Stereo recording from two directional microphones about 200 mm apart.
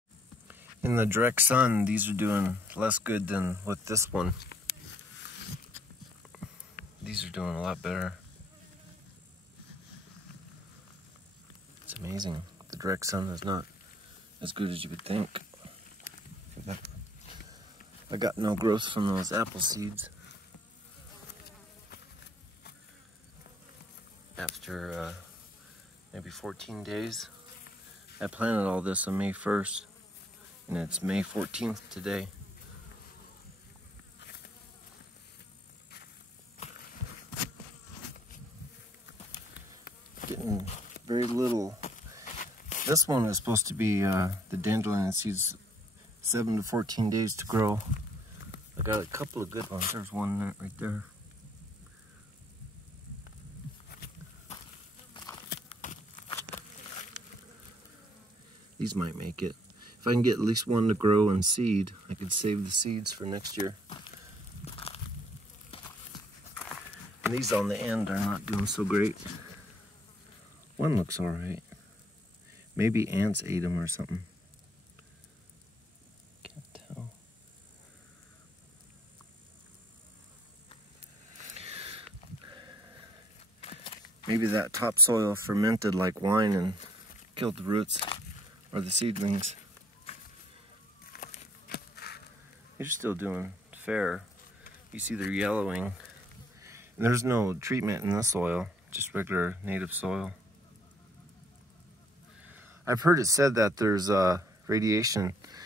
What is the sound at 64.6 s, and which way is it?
Crushing, 30° left (ahead or behind).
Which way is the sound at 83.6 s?
30° left (ahead or behind).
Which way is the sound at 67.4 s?
Centre (ahead or behind).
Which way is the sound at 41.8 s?
40° left (ahead or behind).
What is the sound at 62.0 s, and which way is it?
Speech, 35° right (ahead or behind).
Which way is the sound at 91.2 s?
50° left (ahead or behind).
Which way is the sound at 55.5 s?
35° left (ahead or behind).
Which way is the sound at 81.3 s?
35° right (ahead or behind).